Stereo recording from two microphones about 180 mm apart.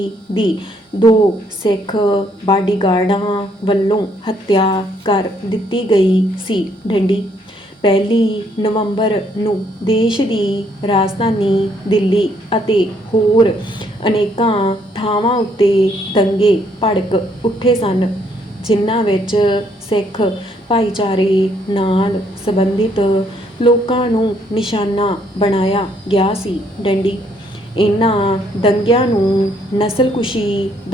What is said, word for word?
ਦੀ ਦੋ ਸਿੱਖ ਬਾਡੀਗਾਰਡਾਂ ਵੱਲੋਂ ਹੱਤਿਆ ਕਰ ਦਿੱਤੀ ਗਈ ਸੀ। ਡੰਡੀ ਪਹਿਲੀ ਨਵੰਬਰ ਨੂੰ ਦੇਸ਼ ਦੀ ਰਾਜਧਾਨੀ ਦਿੱਲੀ ਅਤੇ ਹੋਰ ਅਨੇਕਾਂ ਥਾਵਾਂ ਉੱਤੇ ਦੰਗੇ ਭੜਕ ਉੱਠੇ ਸਨ, ਜਿਨ੍ਹਾਂ ਵਿੱਚ ਸਿੱਖ ਭਾਈਚਾਰੇ ਨਾਲ ਸੰਬੰਧਿਤ ਲੋਕਾਂ ਨੂੰ ਨਿਸ਼ਾਨਾ ਬਣਾਇਆ ਗਿਆ ਸੀ। ਡੰਡੀ ਇਹਨਾਂ ਦੰਗਿਆਂ ਨੂੰ ਨਸਲਕੁਸ਼ੀ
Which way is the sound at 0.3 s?
25° left (ahead or behind).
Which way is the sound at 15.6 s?
30° left (ahead or behind).